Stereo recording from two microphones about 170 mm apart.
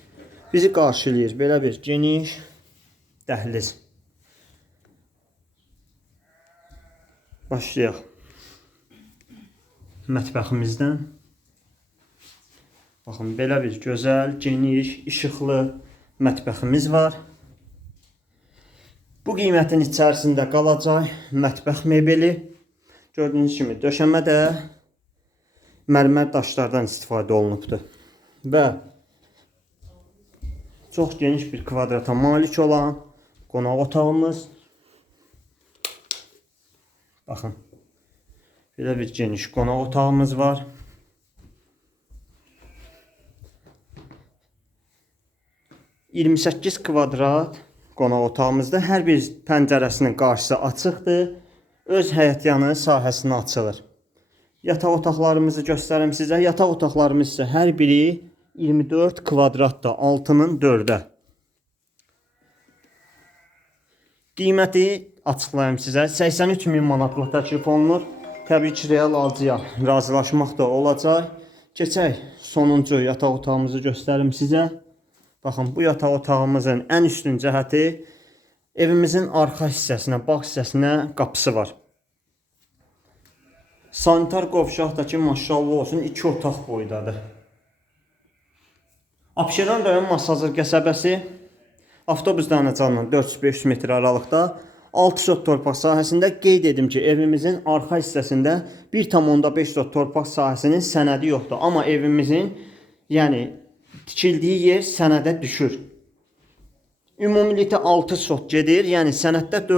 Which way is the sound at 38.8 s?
5° right (ahead or behind).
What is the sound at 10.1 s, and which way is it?
Speech, 10° right (ahead or behind).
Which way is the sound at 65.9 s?
5° right (ahead or behind).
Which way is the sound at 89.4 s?
10° right (ahead or behind).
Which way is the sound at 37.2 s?
10° right (ahead or behind).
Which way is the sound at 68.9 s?
Centre (ahead or behind).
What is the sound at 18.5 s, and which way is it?
Speech, 5° right (ahead or behind).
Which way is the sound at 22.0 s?
15° right (ahead or behind).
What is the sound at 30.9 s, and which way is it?
Speech, 15° right (ahead or behind).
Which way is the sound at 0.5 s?
25° right (ahead or behind).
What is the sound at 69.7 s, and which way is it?
A man's voice, 15° right (ahead or behind).